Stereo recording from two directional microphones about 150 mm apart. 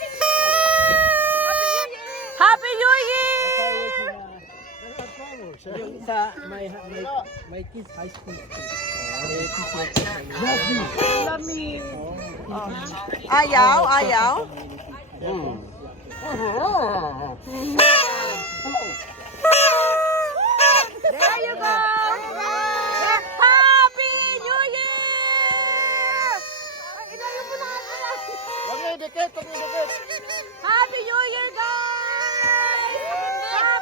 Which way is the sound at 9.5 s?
20° left (ahead or behind).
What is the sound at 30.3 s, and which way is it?
Music, 30° right (ahead or behind).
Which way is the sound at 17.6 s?
40° left (ahead or behind).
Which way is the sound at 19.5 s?
45° left (ahead or behind).